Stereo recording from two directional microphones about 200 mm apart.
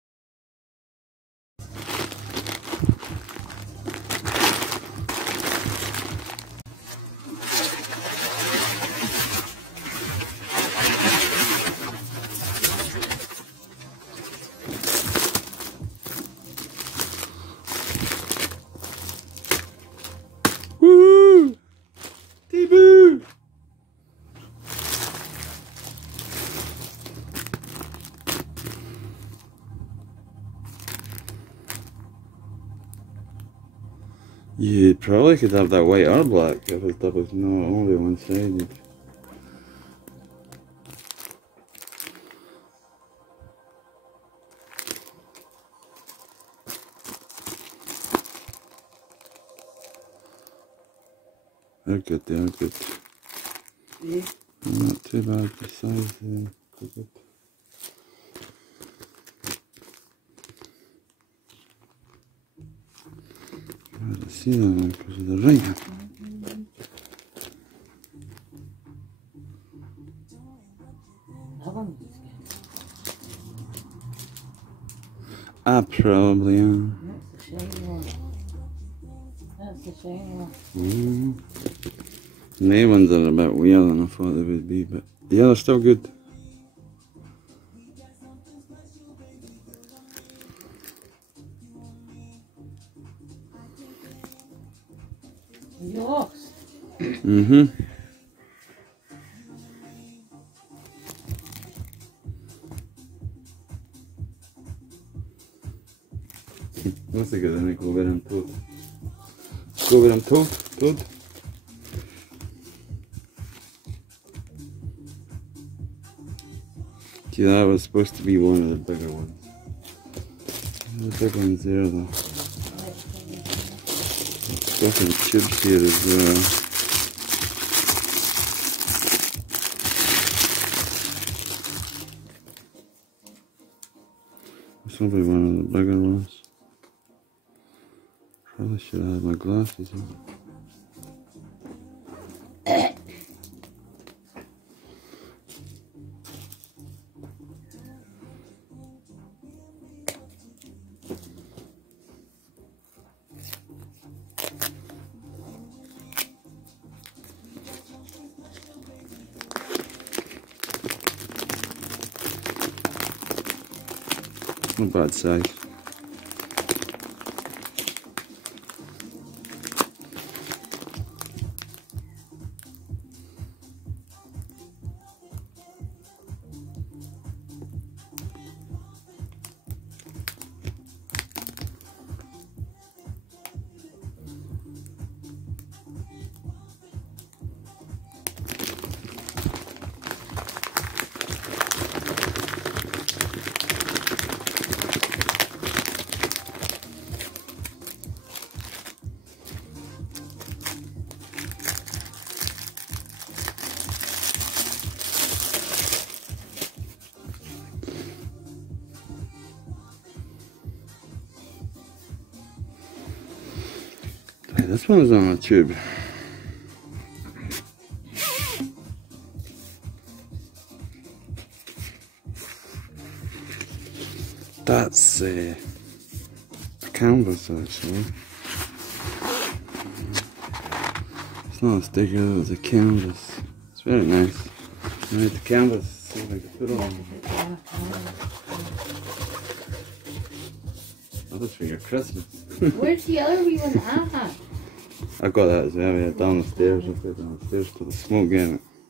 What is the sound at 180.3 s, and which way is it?
Computer keyboard, 45° left (ahead or behind).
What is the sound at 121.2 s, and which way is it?
Speech, 50° right (ahead or behind).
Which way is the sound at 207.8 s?
55° right (ahead or behind).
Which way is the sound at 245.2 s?
55° right (ahead or behind).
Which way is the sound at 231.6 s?
35° right (ahead or behind).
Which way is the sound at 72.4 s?
20° right (ahead or behind).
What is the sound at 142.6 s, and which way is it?
Burping, 50° right (ahead or behind).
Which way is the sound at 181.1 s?
45° left (ahead or behind).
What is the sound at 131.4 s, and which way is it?
Crumpling, 20° left (ahead or behind).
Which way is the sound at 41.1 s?
25° left (ahead or behind).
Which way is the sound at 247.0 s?
40° right (ahead or behind).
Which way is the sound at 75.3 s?
40° right (ahead or behind).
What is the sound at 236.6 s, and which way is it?
Speech, 40° right (ahead or behind).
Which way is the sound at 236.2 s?
45° right (ahead or behind).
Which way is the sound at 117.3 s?
45° right (ahead or behind).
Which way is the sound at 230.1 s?
20° left (ahead or behind).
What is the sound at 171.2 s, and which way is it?
Music, 20° left (ahead or behind).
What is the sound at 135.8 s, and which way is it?
Speech, 50° right (ahead or behind).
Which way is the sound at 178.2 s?
40° left (ahead or behind).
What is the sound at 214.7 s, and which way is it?
Speech, 55° right (ahead or behind).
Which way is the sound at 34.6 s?
50° right (ahead or behind).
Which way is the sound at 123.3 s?
30° right (ahead or behind).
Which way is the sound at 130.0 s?
5° left (ahead or behind).